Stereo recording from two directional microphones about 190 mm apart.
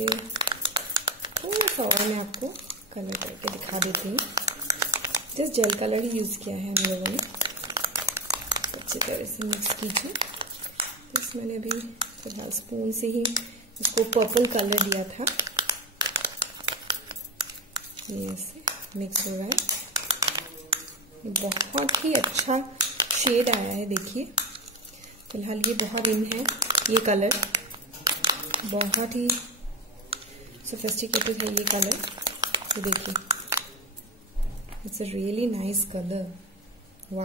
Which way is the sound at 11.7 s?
25° right (ahead or behind).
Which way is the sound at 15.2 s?
35° right (ahead or behind).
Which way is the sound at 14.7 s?
15° right (ahead or behind).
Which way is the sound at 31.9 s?
20° right (ahead or behind).